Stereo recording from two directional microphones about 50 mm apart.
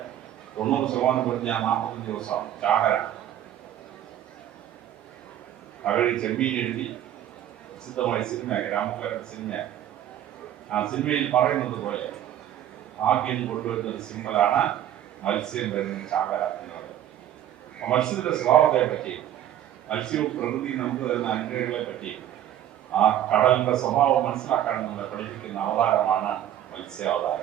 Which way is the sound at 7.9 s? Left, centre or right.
Centre.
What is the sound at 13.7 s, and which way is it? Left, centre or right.
A man's voice, centre.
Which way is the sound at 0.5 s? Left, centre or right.
Centre.